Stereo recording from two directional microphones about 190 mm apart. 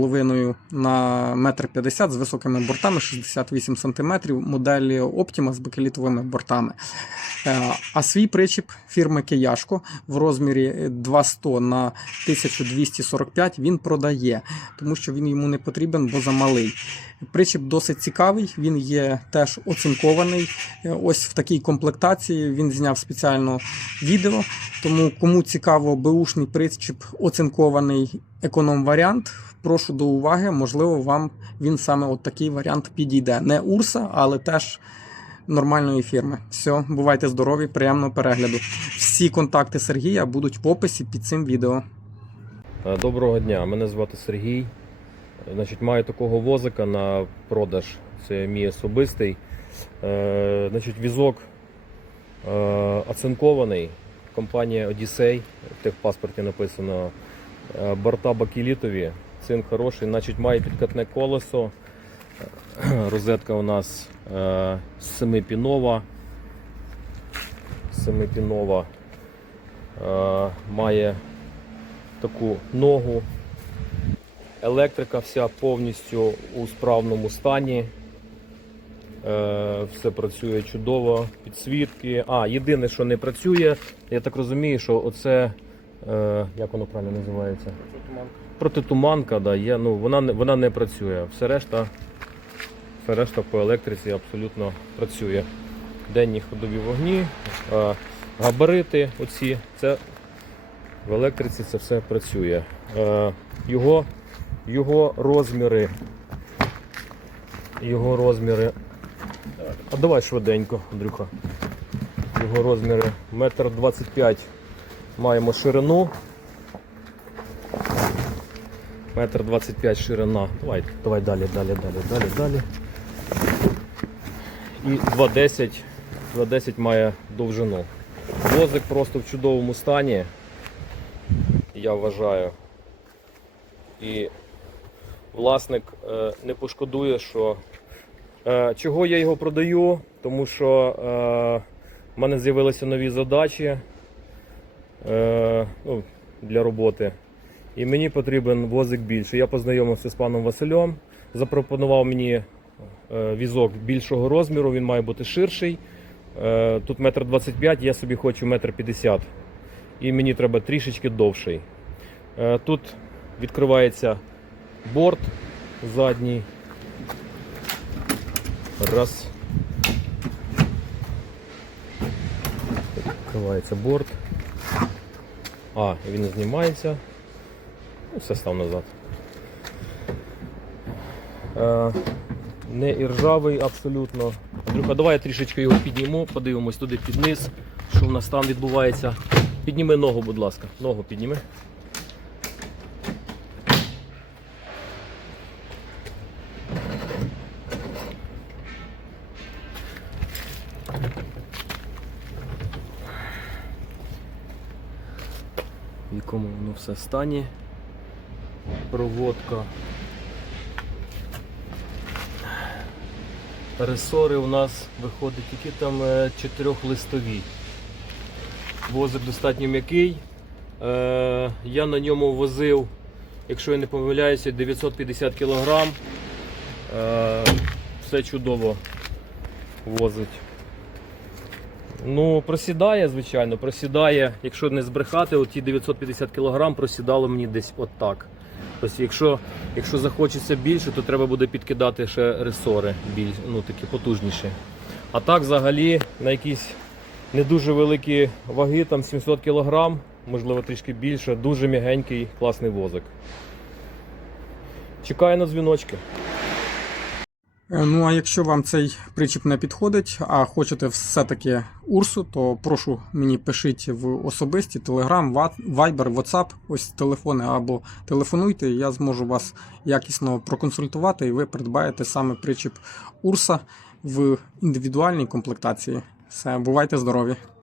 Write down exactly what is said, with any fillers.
половиною на метр п'ятдесят з високими бортами шістдесят вісім сантиметрів, моделі Optima з бакелітовими бортами. А свій причіп фірми Кияшко в розмірі два сто на тисячу двісті сорок п'ять він продає, тому що він йому не потрібен, бо замалий. Причіп досить цікавий, він є теж оцинкований. Ось в такій комплектації він зняв спеціально відео, тому кому цікаво беушний причіп оцинкований економ-варіант, прошу до уваги, можливо вам він саме от такий варіант підійде. Не Урса, але теж нормальної фірми. Все, бувайте здорові, приємного перегляду. Всі контакти Сергія будуть в описі під цим відео. Доброго дня, мене звати Сергій. Значить, маю такого возика на продаж, це мій особистий. Значить, візок оцинкований, компанія Одіссей, в техпаспорті написано, борта бакелітові, цинк хороший, значить, має підкатне колесо, розетка у нас семипінова, семипінова, має таку ногу. Електрика вся повністю у справному стані, все працює чудово, підсвітки. А, єдине, що не працює, я так розумію, що оце, як воно правильно називається? Протитуманка. Протитуманка, да, є, ну, вона, вона не працює, все решта, все решта по електриці абсолютно працює. Денні ходові вогні, габарити оці, це в електриці це все працює. Його Його розміри, його розміри, а давай швиденько, Андрюха, його розміри метр двадцять п'ять маємо ширину, метр двадцять п'ять ширина, давай, давай далі, далі, далі, далі, далі, і два десять, два десять має довжину. Возик просто в чудовому стані, я вважаю. І власник е, не пошкодує, що е, чого я його продаю, тому що е, в мене з'явилися нові задачі е, ну, для роботи. І мені потрібен возик більший. Я познайомився з паном Василем, запропонував мені е, візок більшого розміру, він має бути ширший. Е, тут метр двадцять п'ять, я собі хочу метр п'ятдесят. І мені треба трішечки довший. Е, тут відкривається борт задній. Раз. Відкривається борт. А, він знімається. Все став назад. Е, не іржавий абсолютно. Андрюха, давай я трішечки його підніму, подивимось туди під низ, що в нас там відбувається. Підніми ногу, будь ласка. Ногу підніми. В якому воно все стані, проводка, ресори у нас виходить тільки там чотирьохлистові. Возик достатньо м'який, я на ньому возив, якщо я не помиляюся, дев'ятсот п'ятдесят кілограм, все чудово возить. Ну, просідає, звичайно, просідає, якщо не збрехати, от ті дев'ятсот п'ятдесят кілограм просідало мені десь отак. Тобто, якщо, якщо захочеться більше, то треба буде підкидати ще ресори, більш, ну, такі потужніші. А так, взагалі, на якісь не дуже великі ваги, там сімсот кілограм, можливо трішки більше, дуже м'ягенький, класний возик. Чекаю на дзвіночки. Ну, а якщо вам цей причіп не підходить, а хочете все-таки Урсу, то прошу мені пишіть в особисті, Telegram, Viber, WhatsApp, ось телефони, або телефонуйте, я зможу вас якісно проконсультувати і ви придбаєте саме причіп Урса в індивідуальній комплектації. Все, бувайте здорові!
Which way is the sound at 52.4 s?
15° left (ahead or behind).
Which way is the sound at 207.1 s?
Centre (ahead or behind).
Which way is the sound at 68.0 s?
15° left (ahead or behind).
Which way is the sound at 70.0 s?
5° left (ahead or behind).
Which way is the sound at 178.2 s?
5° left (ahead or behind).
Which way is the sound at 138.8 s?
5° left (ahead or behind).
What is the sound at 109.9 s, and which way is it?
Speech, 15° left (ahead or behind).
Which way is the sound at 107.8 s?
15° left (ahead or behind).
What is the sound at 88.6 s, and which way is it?
Speech, 10° left (ahead or behind).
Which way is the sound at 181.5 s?
10° left (ahead or behind).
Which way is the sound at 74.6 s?
Centre (ahead or behind).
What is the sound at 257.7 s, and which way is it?
Speech, 5° left (ahead or behind).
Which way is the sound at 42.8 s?
10° left (ahead or behind).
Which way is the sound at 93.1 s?
5° left (ahead or behind).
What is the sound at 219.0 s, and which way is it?
Speech, centre (ahead or behind).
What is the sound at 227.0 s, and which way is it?
Door, 10° right (ahead or behind).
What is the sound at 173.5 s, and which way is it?
Speech, 10° left (ahead or behind).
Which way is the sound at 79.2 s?
5° left (ahead or behind).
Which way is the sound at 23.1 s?
10° left (ahead or behind).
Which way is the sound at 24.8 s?
15° left (ahead or behind).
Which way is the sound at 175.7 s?
5° left (ahead or behind).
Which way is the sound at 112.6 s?
15° left (ahead or behind).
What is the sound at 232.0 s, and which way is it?
Speech, 5° left (ahead or behind).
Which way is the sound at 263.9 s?
20° left (ahead or behind).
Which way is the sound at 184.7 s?
Centre (ahead or behind).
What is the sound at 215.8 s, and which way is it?
Speech, 5° left (ahead or behind).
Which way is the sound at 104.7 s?
15° left (ahead or behind).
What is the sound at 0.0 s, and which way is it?
Speech, 5° left (ahead or behind).